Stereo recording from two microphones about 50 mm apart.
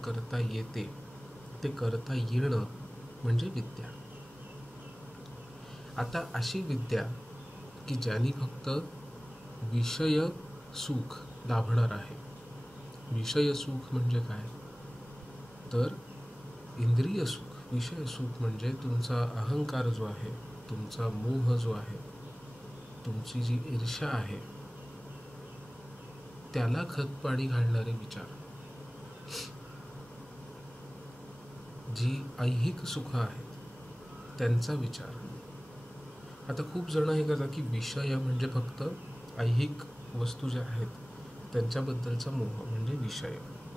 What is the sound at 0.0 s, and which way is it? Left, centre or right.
Speech, centre.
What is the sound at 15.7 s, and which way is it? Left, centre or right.
Speech, centre.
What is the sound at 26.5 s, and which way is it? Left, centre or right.
A man's voice, centre.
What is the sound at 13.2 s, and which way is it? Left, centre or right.
Speech, centre.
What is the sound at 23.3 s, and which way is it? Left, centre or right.
Speech, centre.